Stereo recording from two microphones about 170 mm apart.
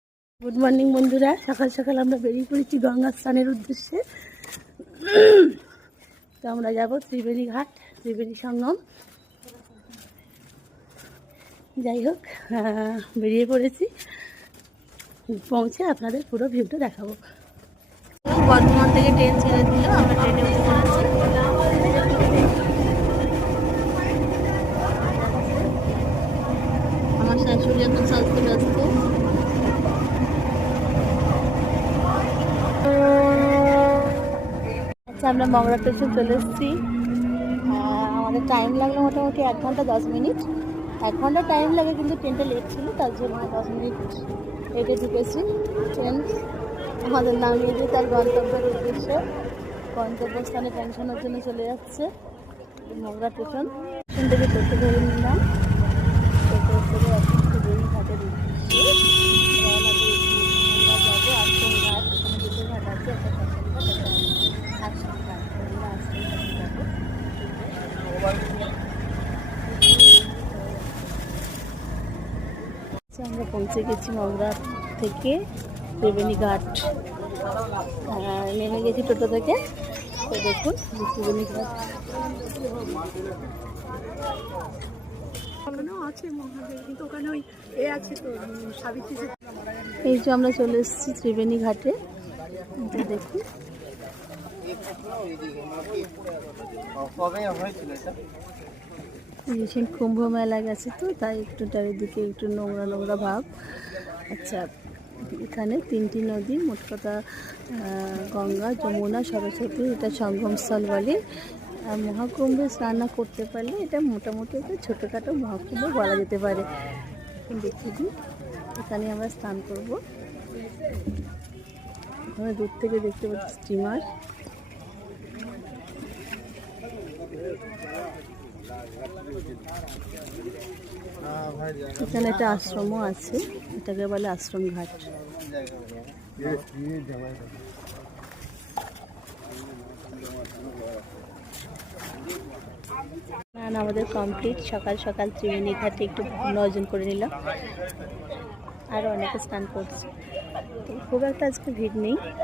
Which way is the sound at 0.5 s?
10° right (ahead or behind).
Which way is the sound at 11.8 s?
5° right (ahead or behind).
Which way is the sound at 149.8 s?
10° right (ahead or behind).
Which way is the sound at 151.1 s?
Centre (ahead or behind).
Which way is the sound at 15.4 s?
5° right (ahead or behind).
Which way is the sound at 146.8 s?
10° left (ahead or behind).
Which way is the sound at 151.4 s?
15° right (ahead or behind).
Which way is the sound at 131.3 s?
45° left (ahead or behind).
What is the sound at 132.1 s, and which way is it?
Speech, 10° right (ahead or behind).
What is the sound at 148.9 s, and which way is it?
Speech, 5° right (ahead or behind).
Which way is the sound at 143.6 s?
Centre (ahead or behind).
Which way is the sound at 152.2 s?
Centre (ahead or behind).